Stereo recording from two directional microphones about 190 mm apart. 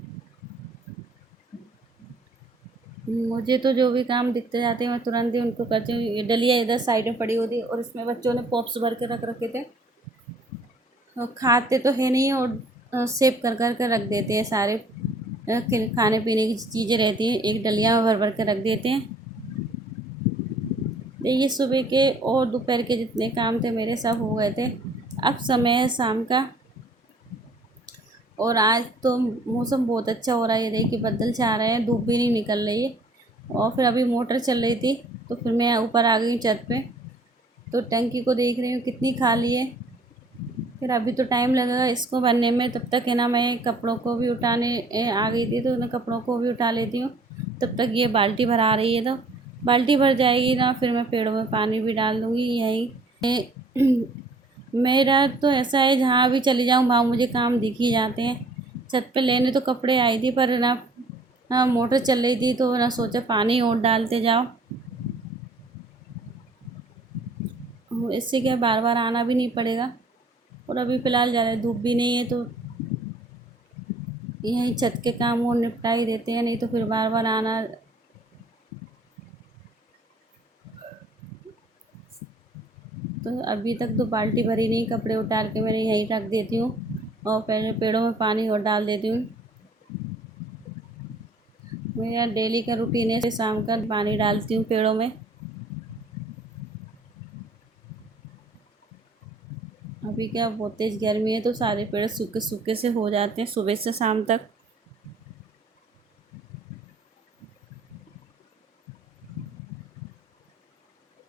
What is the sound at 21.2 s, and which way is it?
Speech, 20° right (ahead or behind).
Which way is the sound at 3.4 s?
20° right (ahead or behind).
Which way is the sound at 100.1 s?
20° right (ahead or behind).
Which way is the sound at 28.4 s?
20° right (ahead or behind).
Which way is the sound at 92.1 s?
20° right (ahead or behind).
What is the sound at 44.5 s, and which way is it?
Speech, 20° right (ahead or behind).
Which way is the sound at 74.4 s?
20° right (ahead or behind).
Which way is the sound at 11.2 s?
15° right (ahead or behind).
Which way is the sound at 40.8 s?
15° right (ahead or behind).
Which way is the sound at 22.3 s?
20° right (ahead or behind).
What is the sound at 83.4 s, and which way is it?
Speech, 20° right (ahead or behind).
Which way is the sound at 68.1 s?
25° right (ahead or behind).